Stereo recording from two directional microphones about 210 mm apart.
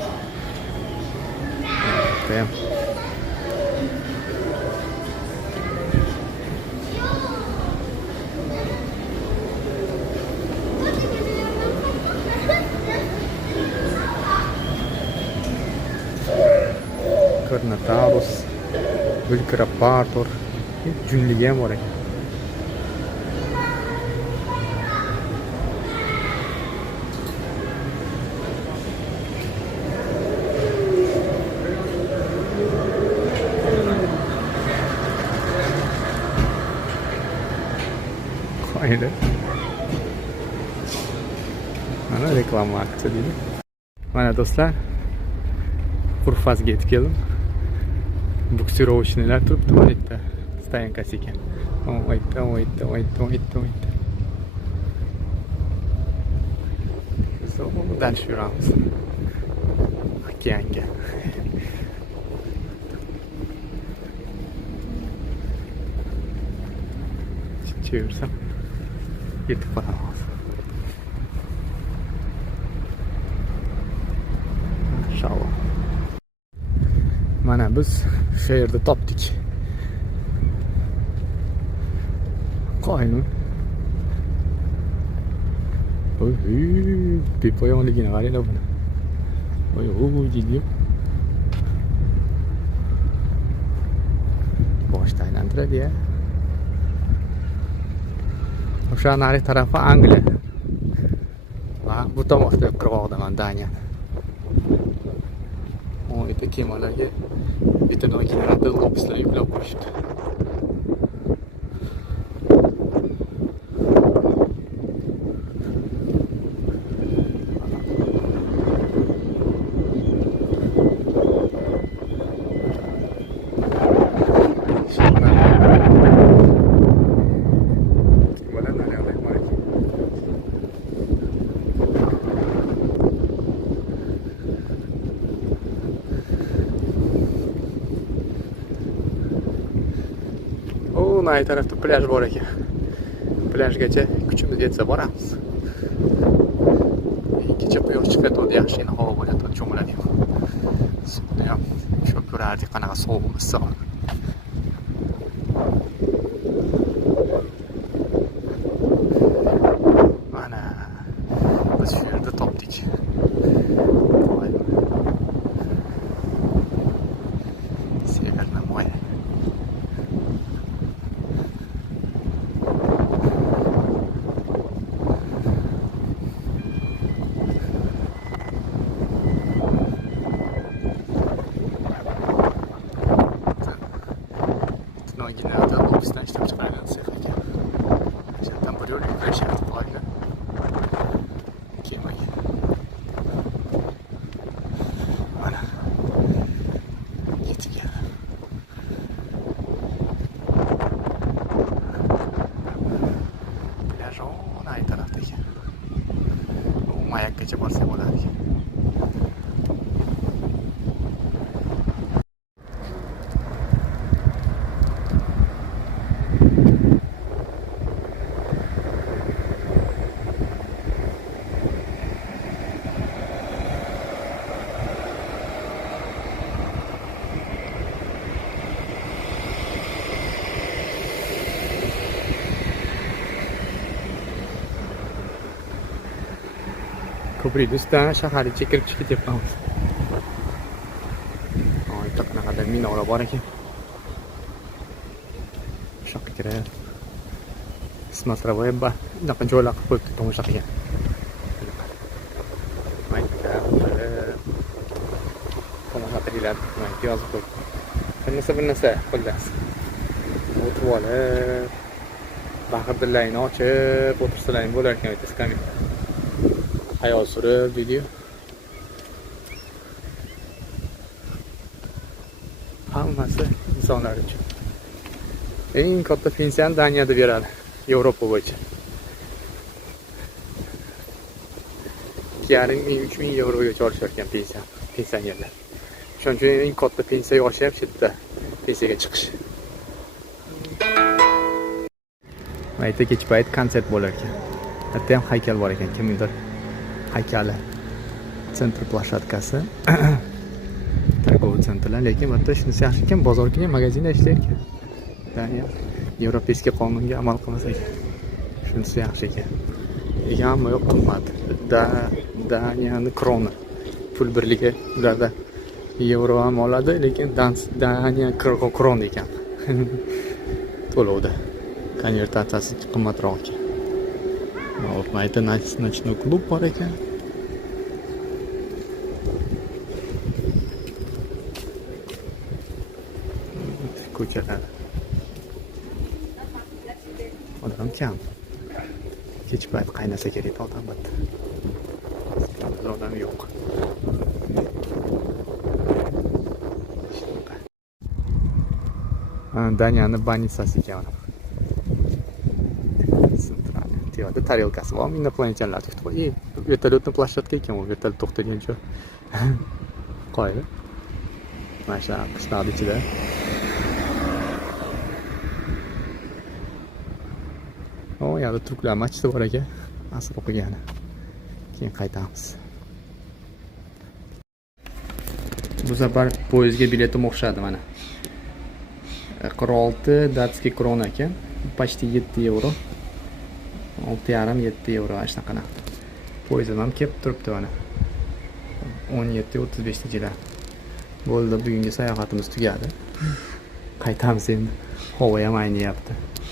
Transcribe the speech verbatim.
Xem. Carnotaurus, Velociraptor, Julliemore. Kok ada? Mana reklam aksi dedi. Mana do'stlar, Urfasga yetib keldim. Buksurovishnilar turibdi bu yerda. Stoyankasi ekan. O yerda, o yerda, o yerda, o yerda, o yerda. Zo'dan yuramiz. Okeanga. Cheersam. Yetib qolamiz. Inshaalloh. Mana biz shu yerda topdik. Qo'ying. Oy, bepoyonligini qaranglar buni. Oy, oy, jiddiy. Boshdan aylantiradi ya. O'sha nari tarafi Angliya. Va bu tomonda qirg'oqdaman Daniya. O yerda kemalarga betonlarga lobislar yuklab qo'yishdi. Nay tarafda plyaj bor ekan. Plyajgacha kuchimiz yetsa boramiz. Kecha quyosh chiqayotdi, yaxshi havo bo'layotdi, cho'miladigan. Suvni ham shu ko'rardik qanaqa sovuq issiq. Mana biz shu yerda topdik. Severna moya. Genelde lobisten işlem çıkargan seferken. Zaten buraya yukarı şey yaptık var ya. Kemayı. Ana. Yetik yani. Plaj on aynı taraftaki. O mayak geçe varsa olardı. Kobrigusta shahar kirib chiqib ketyapmiz. Oy, qanaqadir minora bor ekan. Shu yoqqa kirib. Смотровая ba, bunaqa joylar qilib qo'yibdi tomosha qilgan. Mayda, tomosha qilinglar, mayda yozib qo'yibdi. Bir narsa bir narsa xullas. O'tib olib, bahrdillayni ochib o'tirsalar ham bo'lar ekan aytdi skameyka. Hayal surib video. Hammasi insonlar uchun. Eng katta pensiyani Daniyada beradi, Yevropa bo'yicha. ikki yarim ming uch ming yevroga olishar ekan pensiya, pensionerlar. Shuning uchun eng katta pensiya yoshi ham shu yerda pensiyaga chiqish. Mayta kech payt konsert bo'lar ekan. Hatto ham haykal bor ekan, kimdir haykali. Sentr plashatkasi. Торговый sentrlar, lekin bu yerda shunisi yaxshi ekan, bozorga ham, magazinda ishlar ekan. Daniya Yevropeiskiy qonunga amal qilmasa ekan. Shunisi yaxshi ekan. Lekin hamma yo'q qimmat. Da Daniyani krona pul birligi ularda yevro ham oladi, lekin Daniya krona ekan. To'lovda. Konvertatsiyasi qimmatroq ekan. Hop, mayda nочной klub bor ekan. Ko'chalar. Odam kam. Kech payt qaynasa kerak odam bitta. Odam yo'q. Daniyani banitsasi ekan. Yo'da tarelkasi bor, inoplанетянlar kutib qo'ydi. Vertolyotni plashatka ekan, u vertolyot to'xtagan joy. Qo'ydi. Mana shu qishloq ichida. O, yana turklar masjidi bor ekan. Asr o'qigani. Keyin qaytamiz. Bu safar poyezdga biletim o'xshadi mana. qirq olti datskiy krona ekan. Почти yetti yevro. olti yarim yetti yevro ashunaqana. Poyezddan ham kelib turibdi mana. o'n yetti o'ttiz besh tajilar. Bo'ldi, bugungi sayohatimiz tugadi. Qaytamiz endi. Havo ham ayniyapti.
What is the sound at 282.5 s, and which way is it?
Speech, 15° left (ahead or behind).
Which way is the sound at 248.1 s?
15° left (ahead or behind).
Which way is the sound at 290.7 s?
45° right (ahead or behind).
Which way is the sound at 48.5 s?
10° left (ahead or behind).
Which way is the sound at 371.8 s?
15° left (ahead or behind).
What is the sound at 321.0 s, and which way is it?
A man's voice, 20° left (ahead or behind).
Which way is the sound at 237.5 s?
10° left (ahead or behind).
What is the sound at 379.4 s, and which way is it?
Speech, 10° left (ahead or behind).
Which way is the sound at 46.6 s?
10° left (ahead or behind).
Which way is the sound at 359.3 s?
15° left (ahead or behind).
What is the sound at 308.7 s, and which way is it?
A man's voice, 15° left (ahead or behind).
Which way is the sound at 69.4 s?
10° left (ahead or behind).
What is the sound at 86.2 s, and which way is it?
Speech, 15° left (ahead or behind).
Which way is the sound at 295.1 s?
10° left (ahead or behind).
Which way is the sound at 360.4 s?
15° left (ahead or behind).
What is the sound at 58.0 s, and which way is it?
Speech, 10° left (ahead or behind).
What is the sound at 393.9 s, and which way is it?
Speech, 10° left (ahead or behind).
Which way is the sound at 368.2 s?
15° left (ahead or behind).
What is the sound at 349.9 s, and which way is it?
Speech, 15° left (ahead or behind).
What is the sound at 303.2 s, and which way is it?
Speech, 15° left (ahead or behind).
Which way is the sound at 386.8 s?
5° left (ahead or behind).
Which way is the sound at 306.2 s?
15° left (ahead or behind).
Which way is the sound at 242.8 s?
10° left (ahead or behind).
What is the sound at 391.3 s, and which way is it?
Speech, 15° left (ahead or behind).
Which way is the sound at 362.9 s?
40° left (ahead or behind).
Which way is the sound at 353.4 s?
15° left (ahead or behind).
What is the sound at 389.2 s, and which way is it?
Speech, 10° left (ahead or behind).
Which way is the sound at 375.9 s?
10° left (ahead or behind).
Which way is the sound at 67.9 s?
5° left (ahead or behind).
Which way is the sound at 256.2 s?
5° left (ahead or behind).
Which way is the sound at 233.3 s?
50° left (ahead or behind).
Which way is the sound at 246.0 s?
15° left (ahead or behind).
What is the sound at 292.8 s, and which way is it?
Speech, 10° left (ahead or behind).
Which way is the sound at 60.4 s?
10° left (ahead or behind).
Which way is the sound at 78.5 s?
15° left (ahead or behind).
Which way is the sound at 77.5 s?
15° left (ahead or behind).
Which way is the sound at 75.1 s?
10° left (ahead or behind).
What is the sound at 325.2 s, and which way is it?
A man's voice, 25° left (ahead or behind).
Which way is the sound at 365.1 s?
55° right (ahead or behind).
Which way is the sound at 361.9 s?
15° left (ahead or behind).